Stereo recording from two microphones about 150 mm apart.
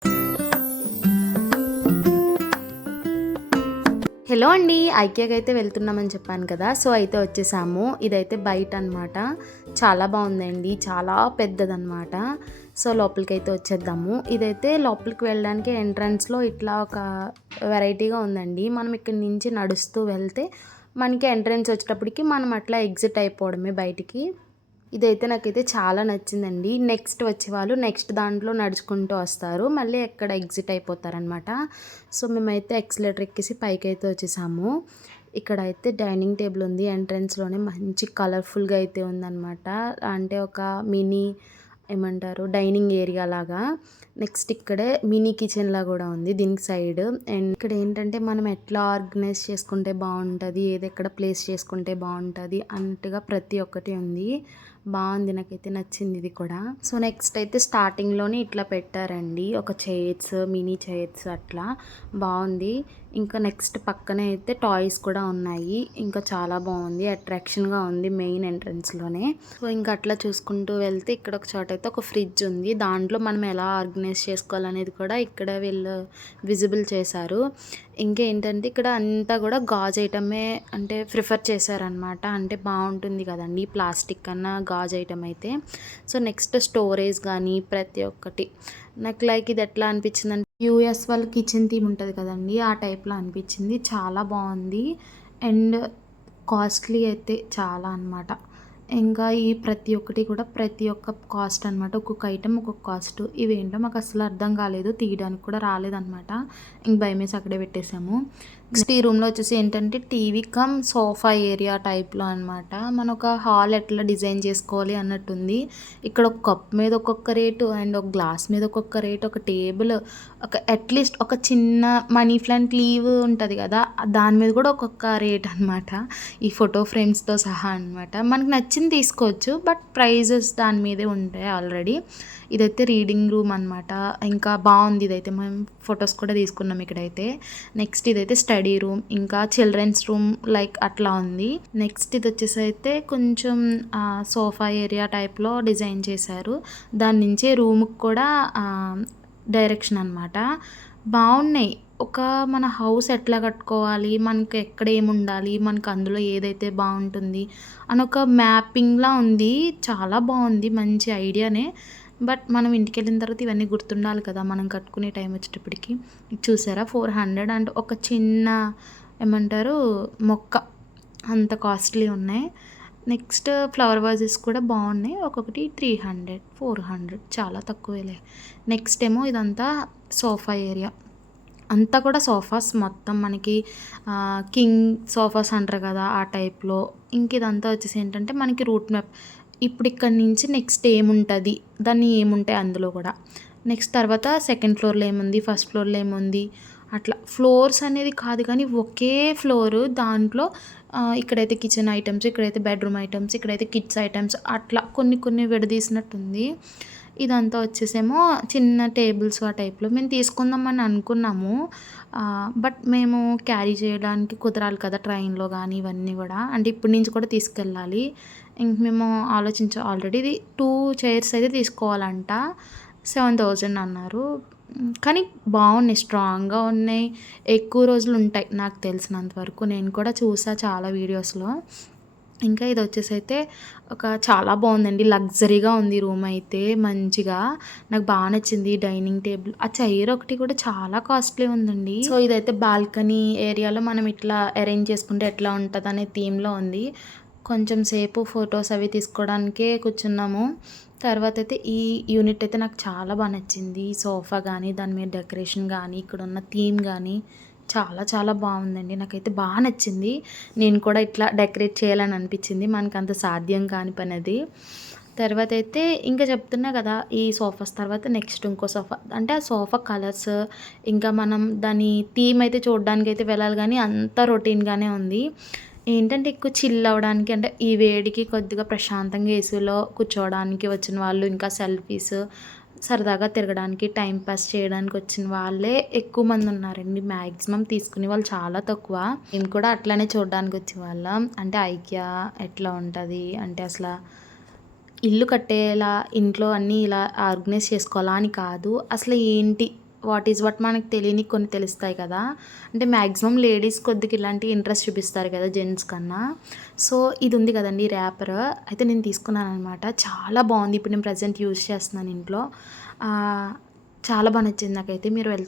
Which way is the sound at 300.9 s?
20° left (ahead or behind).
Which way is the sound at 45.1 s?
20° left (ahead or behind).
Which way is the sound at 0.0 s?
Centre (ahead or behind).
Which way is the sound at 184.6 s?
Centre (ahead or behind).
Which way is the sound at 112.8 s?
10° left (ahead or behind).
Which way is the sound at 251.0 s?
15° left (ahead or behind).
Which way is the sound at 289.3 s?
20° left (ahead or behind).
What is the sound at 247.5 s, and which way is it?
A woman's voice, 20° left (ahead or behind).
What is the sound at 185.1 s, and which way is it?
Speech, 10° left (ahead or behind).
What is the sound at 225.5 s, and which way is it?
A woman's voice, 15° left (ahead or behind).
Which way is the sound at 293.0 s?
20° left (ahead or behind).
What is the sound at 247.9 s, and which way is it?
A woman's voice, 20° left (ahead or behind).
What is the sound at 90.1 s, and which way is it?
Speech, 10° left (ahead or behind).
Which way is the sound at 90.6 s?
25° left (ahead or behind).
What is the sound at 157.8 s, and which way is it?
Speech, 10° left (ahead or behind).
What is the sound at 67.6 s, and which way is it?
Speech, 15° left (ahead or behind).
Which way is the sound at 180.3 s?
15° left (ahead or behind).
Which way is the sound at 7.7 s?
5° left (ahead or behind).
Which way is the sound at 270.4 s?
5° left (ahead or behind).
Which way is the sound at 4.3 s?
10° left (ahead or behind).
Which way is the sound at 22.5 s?
15° left (ahead or behind).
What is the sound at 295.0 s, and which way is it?
A woman's voice, 25° left (ahead or behind).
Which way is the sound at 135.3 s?
10° left (ahead or behind).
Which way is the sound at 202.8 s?
10° left (ahead or behind).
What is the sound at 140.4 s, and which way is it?
Speech, 15° left (ahead or behind).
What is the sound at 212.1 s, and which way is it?
A woman's voice, 10° left (ahead or behind).